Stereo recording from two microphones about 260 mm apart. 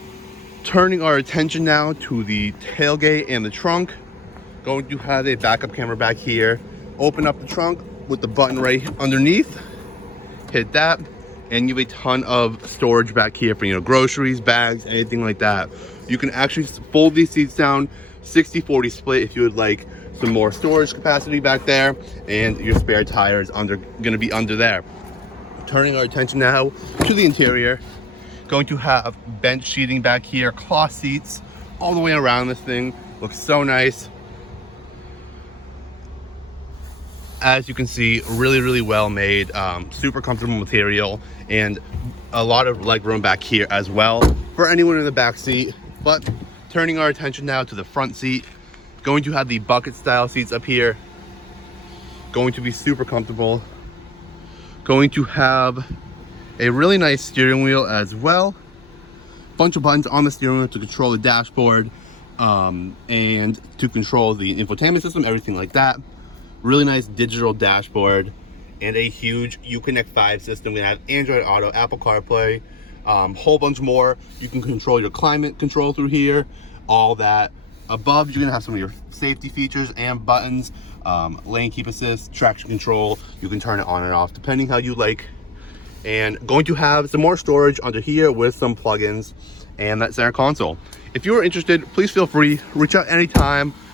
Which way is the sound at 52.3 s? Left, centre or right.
Centre.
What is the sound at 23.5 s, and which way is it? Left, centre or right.
A man's voice, centre.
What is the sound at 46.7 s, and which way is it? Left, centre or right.
A man's voice, centre.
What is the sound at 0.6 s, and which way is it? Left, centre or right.
Speech, centre.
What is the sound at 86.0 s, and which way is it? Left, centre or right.
Speech, centre.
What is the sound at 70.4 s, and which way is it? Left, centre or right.
Speech, left.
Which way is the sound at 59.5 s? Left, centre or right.
Centre.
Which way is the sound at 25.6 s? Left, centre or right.
Left.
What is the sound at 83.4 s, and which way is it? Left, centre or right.
Speech, centre.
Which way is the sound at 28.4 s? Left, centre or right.
Centre.